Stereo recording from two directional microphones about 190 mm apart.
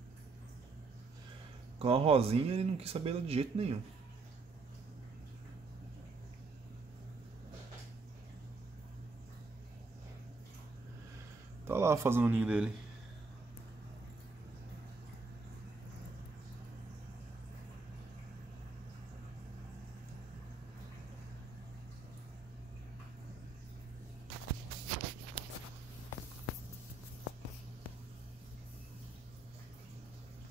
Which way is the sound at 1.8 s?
30° right (ahead or behind).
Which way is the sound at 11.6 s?
15° right (ahead or behind).